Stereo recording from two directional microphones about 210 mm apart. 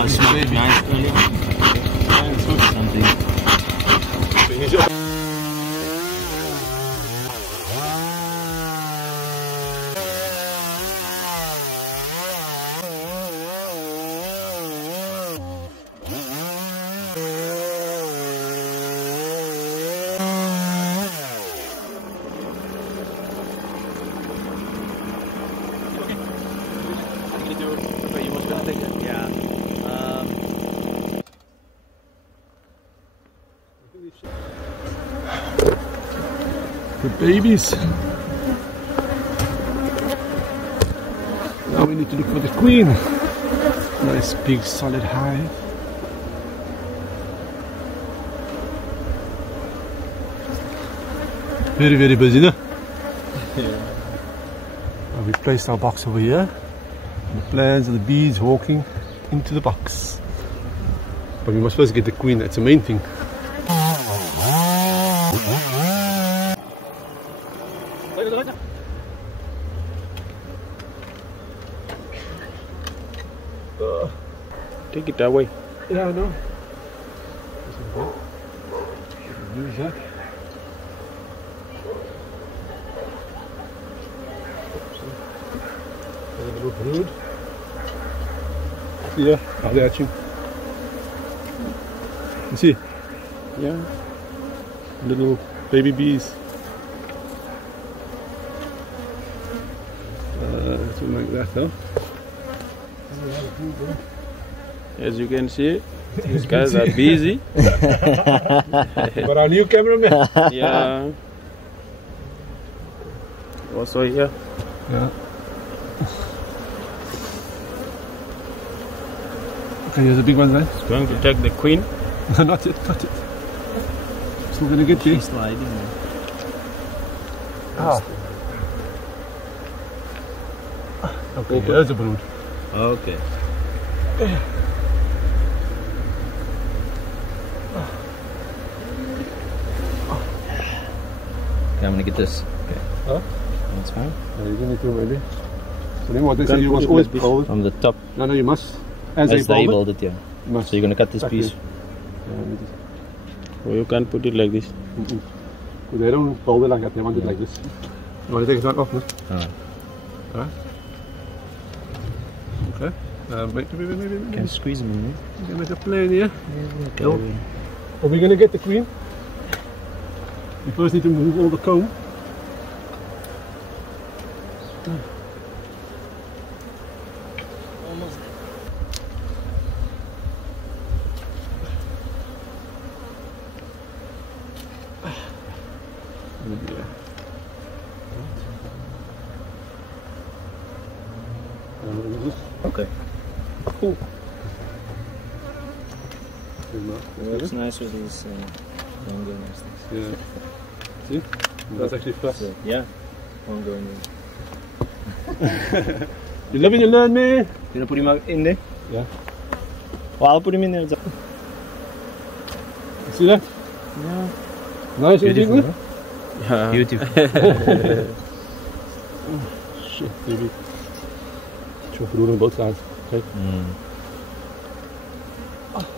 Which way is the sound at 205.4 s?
40° left (ahead or behind).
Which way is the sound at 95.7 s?
40° right (ahead or behind).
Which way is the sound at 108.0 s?
30° left (ahead or behind).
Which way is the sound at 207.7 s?
50° left (ahead or behind).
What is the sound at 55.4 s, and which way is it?
Speech, 15° right (ahead or behind).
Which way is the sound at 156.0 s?
25° right (ahead or behind).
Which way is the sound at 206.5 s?
35° left (ahead or behind).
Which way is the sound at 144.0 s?
40° left (ahead or behind).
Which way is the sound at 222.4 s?
35° right (ahead or behind).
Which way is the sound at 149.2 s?
35° left (ahead or behind).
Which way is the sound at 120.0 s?
45° left (ahead or behind).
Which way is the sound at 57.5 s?
10° right (ahead or behind).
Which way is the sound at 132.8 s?
40° left (ahead or behind).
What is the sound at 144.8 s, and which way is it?
Speech, 20° right (ahead or behind).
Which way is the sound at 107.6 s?
30° left (ahead or behind).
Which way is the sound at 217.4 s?
25° right (ahead or behind).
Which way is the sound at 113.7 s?
15° left (ahead or behind).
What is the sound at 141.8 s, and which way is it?
Speech, 50° left (ahead or behind).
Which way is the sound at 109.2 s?
35° right (ahead or behind).